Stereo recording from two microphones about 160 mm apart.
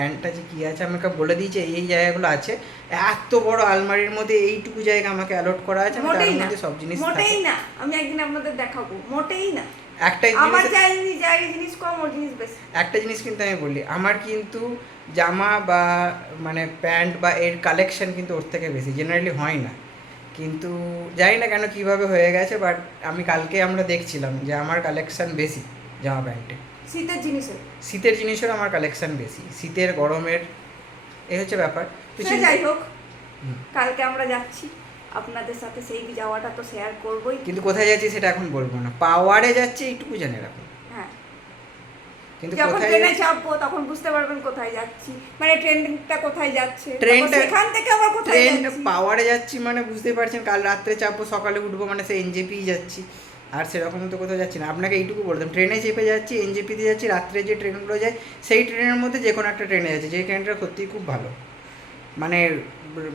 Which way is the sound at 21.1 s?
5° right (ahead or behind).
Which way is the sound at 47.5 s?
15° left (ahead or behind).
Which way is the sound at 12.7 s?
Centre (ahead or behind).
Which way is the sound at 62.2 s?
Centre (ahead or behind).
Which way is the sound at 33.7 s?
15° left (ahead or behind).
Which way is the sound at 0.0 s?
Centre (ahead or behind).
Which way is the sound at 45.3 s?
15° left (ahead or behind).